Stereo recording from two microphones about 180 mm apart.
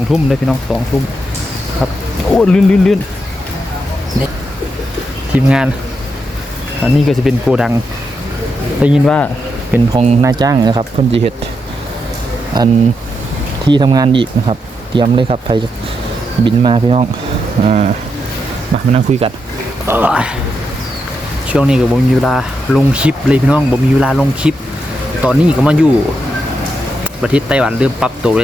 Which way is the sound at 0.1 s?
Centre (ahead or behind).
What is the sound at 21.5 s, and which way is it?
Speech, 5° right (ahead or behind).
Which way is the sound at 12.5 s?
25° right (ahead or behind).